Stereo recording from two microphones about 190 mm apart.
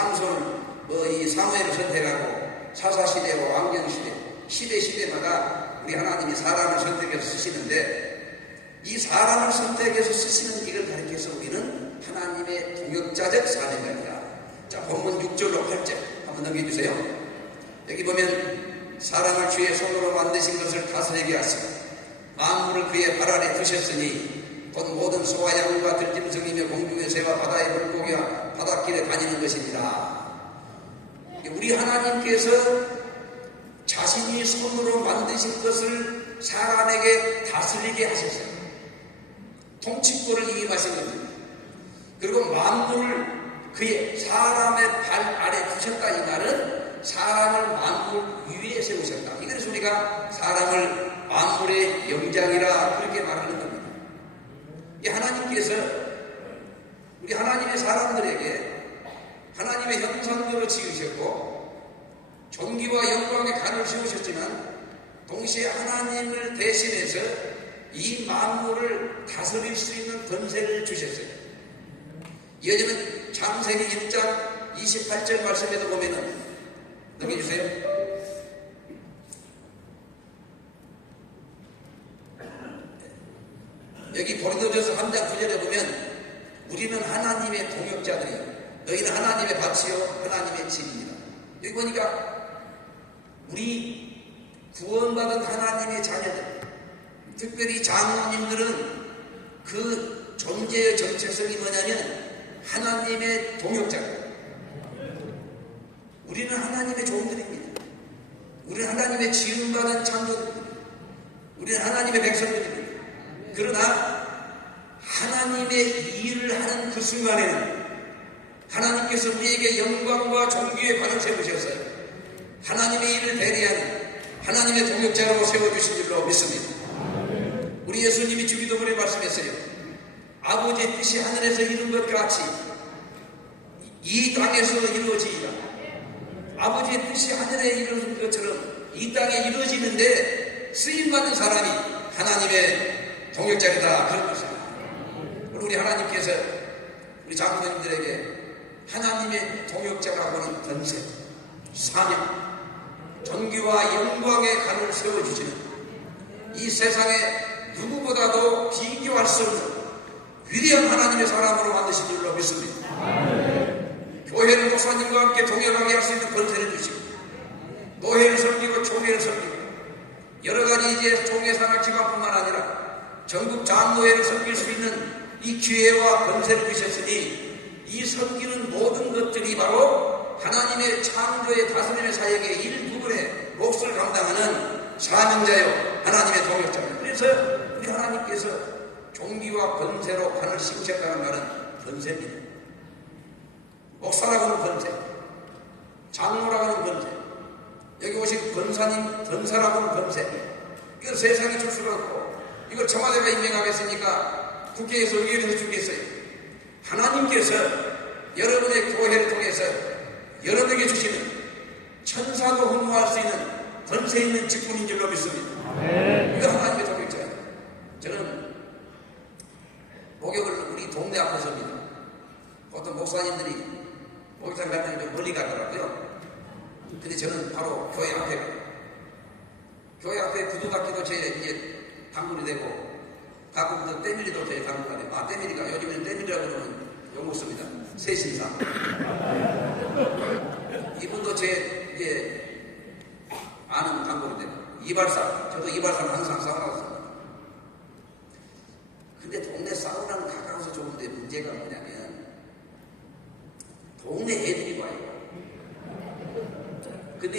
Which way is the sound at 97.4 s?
55° right (ahead or behind).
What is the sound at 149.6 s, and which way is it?
A man's voice, 55° right (ahead or behind).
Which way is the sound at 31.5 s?
55° right (ahead or behind).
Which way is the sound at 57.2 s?
55° right (ahead or behind).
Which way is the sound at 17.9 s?
55° right (ahead or behind).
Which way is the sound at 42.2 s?
55° right (ahead or behind).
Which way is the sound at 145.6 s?
55° right (ahead or behind).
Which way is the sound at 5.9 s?
55° right (ahead or behind).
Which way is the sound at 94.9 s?
55° right (ahead or behind).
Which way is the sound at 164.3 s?
55° right (ahead or behind).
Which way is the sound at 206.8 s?
55° right (ahead or behind).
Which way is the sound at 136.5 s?
55° right (ahead or behind).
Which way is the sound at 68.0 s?
55° right (ahead or behind).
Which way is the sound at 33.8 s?
55° right (ahead or behind).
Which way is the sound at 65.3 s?
55° right (ahead or behind).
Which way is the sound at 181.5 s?
55° right (ahead or behind).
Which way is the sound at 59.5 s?
55° right (ahead or behind).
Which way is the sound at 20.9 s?
55° right (ahead or behind).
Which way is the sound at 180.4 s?
55° right (ahead or behind).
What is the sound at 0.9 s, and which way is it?
A man's voice, 55° right (ahead or behind).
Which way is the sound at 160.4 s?
55° right (ahead or behind).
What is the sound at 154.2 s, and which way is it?
A man's voice, 55° right (ahead or behind).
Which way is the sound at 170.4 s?
55° right (ahead or behind).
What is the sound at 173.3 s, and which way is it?
Music, 55° right (ahead or behind).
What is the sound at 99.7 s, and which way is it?
A man's voice, 55° right (ahead or behind).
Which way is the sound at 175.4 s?
55° right (ahead or behind).